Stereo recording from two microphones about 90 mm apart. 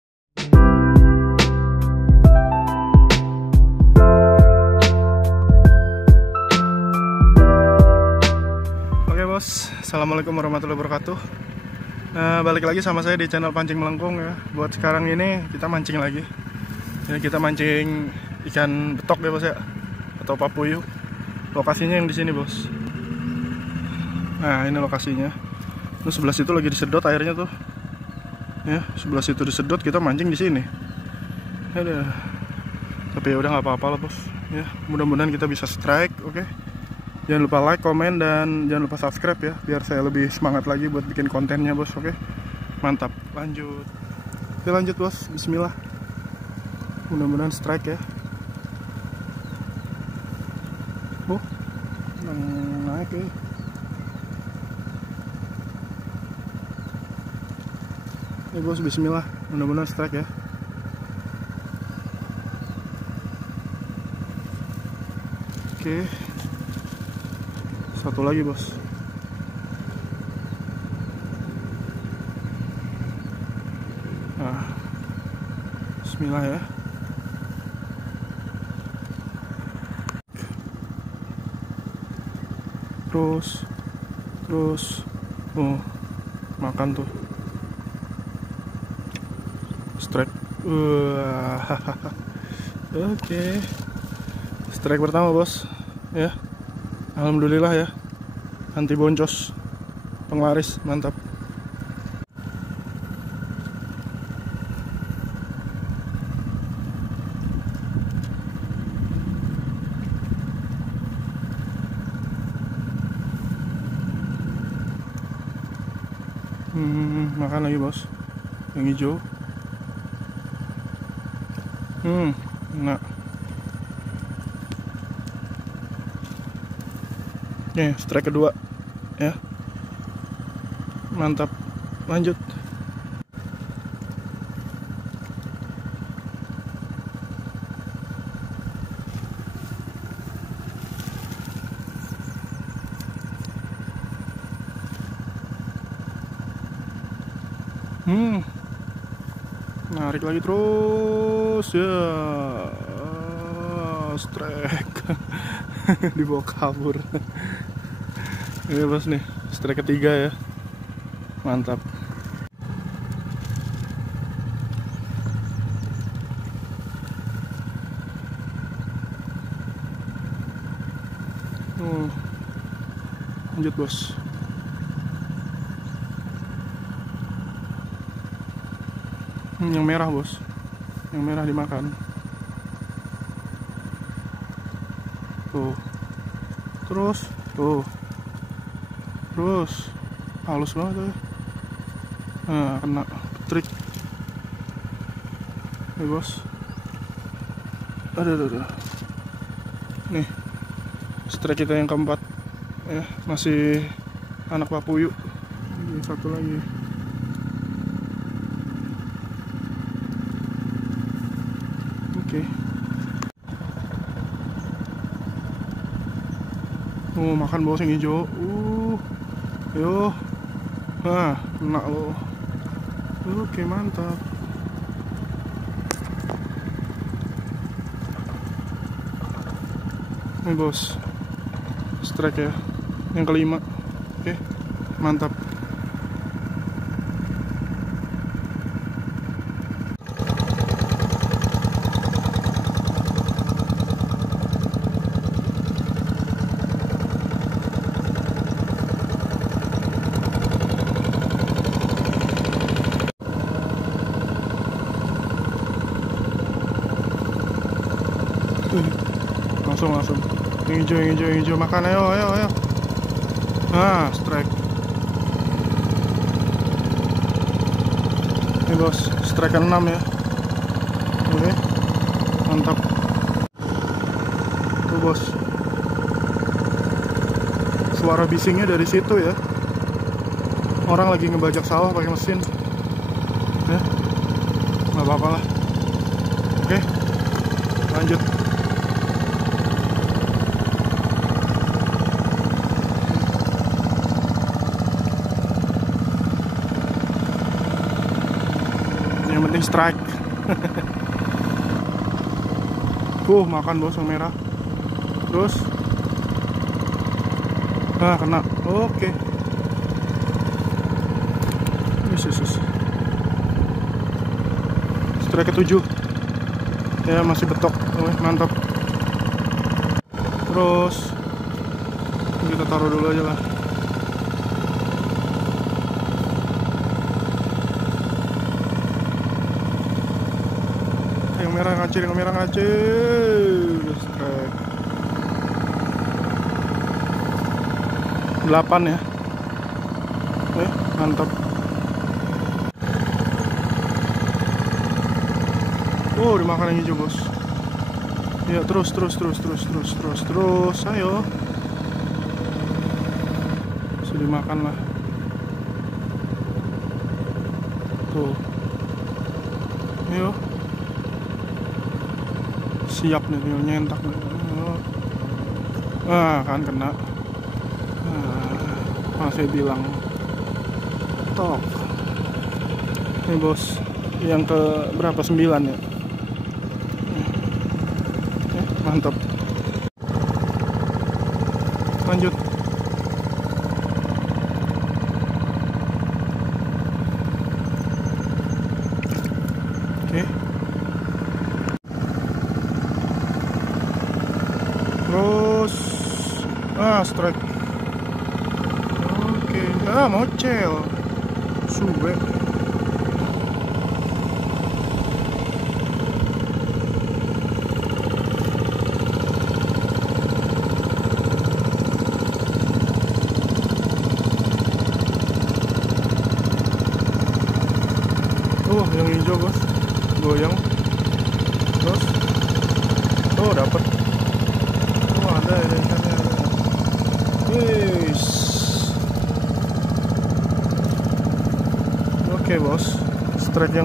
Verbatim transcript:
Oke bos, assalamualaikum warahmatullahi wabarakatuh. Nah, balik lagi sama saya di channel Pancing Melengkung ya. Buat sekarang ini kita mancing lagi. Jadi kita mancing ikan betok ya bos ya, atau papuyuh. Lokasinya yang di sini bos. Nah ini lokasinya. Terus sebelah situ lagi disedot airnya tuh. Ya sebelah situ disedot, kita mancing di sini. Ada. Tapi ya udah nggak apa-apa lah bos. Ya mudah-mudahan kita bisa strike, oke. Okay? Jangan lupa like, komen, dan jangan lupa subscribe ya, biar saya lebih semangat lagi buat bikin kontennya bos, oke? Mantap, lanjut. Oke lanjut bos, bismillah. Mudah-mudahan strike ya. Oh, naik ya. Ini bos, bismillah, mudah-mudahan strike ya. Oke. Satu lagi bos. Nah, bismillah ya. Terus, terus, oh, makan tuh. Strike. Uh, Oke, okay. Strike pertama bos, ya. Alhamdulillah ya, anti boncos, penglaris, mantap. Hmm, makan lagi bos, yang hijau. Hmm, enak. Nih, strike kedua ya. Mantap. Lanjut. Hmm. Narik lagi terus ya. Strike. Dibawa kabur. Ini bos nih, strike ketiga ya. Mantap. Oh. Lanjut bos. Hmm, yang merah bos. Yang merah dimakan. Tuh. Terus, tuh. Terus halus banget ya. Nah, kena trik. Nih bos. Aduh, aduh, aduh. Nih strike kita yang keempat ya, masih anak papuyuh. Ini satu lagi. Oke. Oh, makan bos yang hijau. Uh, yo, Wah, enak loh. Oke, mantap. Nih bos, strike ya, yang kelima. Oke, mantap. Langsung langsung yang hijau yang hijau yang hijau makan, ayo ayo ayo. Nah, strike. Ini bos, strike enam ya. Oke, mantap. Tuh bos, suara bisingnya dari situ ya. Orang lagi ngebajak sawah pakai mesin ya, nggak apa-apa lah. Oke, lanjut. Yang penting strike. Tuh makan bos yang merah. Terus nah kena. Oke. Yesus. Strike ketujuh. Ya masih betok. Oh, mantap. Terus kita taruh dulu aja lah. Yang merah ngacir, yang merah ngacir. Strike delapan ya. Eh, mantap. Oh, dimakan yang hijau bos. Ya terus terus terus terus terus terus terus. Ayo. Sudah dimakan lah. Tuh. Ayo. Siap nih, tinggal nyentak. Ah kan kena. Ah, masih bilang tok. Ini bos, yang ke berapa, sembilan ya. Eh, mantap. Lanjut. Oke. Terus ah strike. Oke, ah mocel. Sube. Oh, yang hijau bos, goyang. Terus, oh dapat. Oh ada ada ikannya. Yes. Oke bos, strike yang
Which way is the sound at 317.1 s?
5° right (ahead or behind).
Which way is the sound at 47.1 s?
40° right (ahead or behind).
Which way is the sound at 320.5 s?
10° left (ahead or behind).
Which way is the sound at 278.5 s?
30° left (ahead or behind).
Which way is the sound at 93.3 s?
10° right (ahead or behind).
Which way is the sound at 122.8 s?
25° right (ahead or behind).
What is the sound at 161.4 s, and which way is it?
Speech, 10° right (ahead or behind).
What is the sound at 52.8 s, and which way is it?
Vehicle, 45° right (ahead or behind).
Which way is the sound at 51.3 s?
35° right (ahead or behind).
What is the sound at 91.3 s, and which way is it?
Vehicle, 25° right (ahead or behind).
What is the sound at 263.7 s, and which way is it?
Speech, 5° right (ahead or behind).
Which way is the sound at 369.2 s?
15° right (ahead or behind).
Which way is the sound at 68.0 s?
25° right (ahead or behind).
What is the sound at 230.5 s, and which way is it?
Speech, 15° right (ahead or behind).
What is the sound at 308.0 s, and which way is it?
Speech, 25° right (ahead or behind).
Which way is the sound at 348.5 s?
5° right (ahead or behind).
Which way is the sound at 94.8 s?
15° right (ahead or behind).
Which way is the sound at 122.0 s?
15° right (ahead or behind).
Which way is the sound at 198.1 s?
25° right (ahead or behind).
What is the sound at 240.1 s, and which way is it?
Engine, 25° left (ahead or behind).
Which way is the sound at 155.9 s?
30° right (ahead or behind).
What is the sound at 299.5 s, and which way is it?
Speech, 5° left (ahead or behind).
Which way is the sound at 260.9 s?
5° right (ahead or behind).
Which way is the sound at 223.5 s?
15° right (ahead or behind).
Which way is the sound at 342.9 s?
15° left (ahead or behind).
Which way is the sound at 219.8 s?
Centre (ahead or behind).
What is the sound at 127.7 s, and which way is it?
Speech, 5° right (ahead or behind).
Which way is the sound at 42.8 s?
10° right (ahead or behind).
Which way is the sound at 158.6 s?
15° right (ahead or behind).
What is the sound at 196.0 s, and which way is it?
Speech, 20° right (ahead or behind).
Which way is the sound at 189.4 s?
5° right (ahead or behind).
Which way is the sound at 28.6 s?
10° right (ahead or behind).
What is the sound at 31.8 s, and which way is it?
Speech, 20° right (ahead or behind).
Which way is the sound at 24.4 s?
15° right (ahead or behind).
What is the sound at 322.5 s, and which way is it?
Speech, 5° left (ahead or behind).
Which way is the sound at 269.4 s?
5° right (ahead or behind).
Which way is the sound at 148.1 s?
5° right (ahead or behind).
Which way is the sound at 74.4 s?
20° right (ahead or behind).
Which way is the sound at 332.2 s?
20° right (ahead or behind).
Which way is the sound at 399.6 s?
10° right (ahead or behind).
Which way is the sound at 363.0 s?
5° left (ahead or behind).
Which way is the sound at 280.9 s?
35° left (ahead or behind).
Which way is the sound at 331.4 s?
25° right (ahead or behind).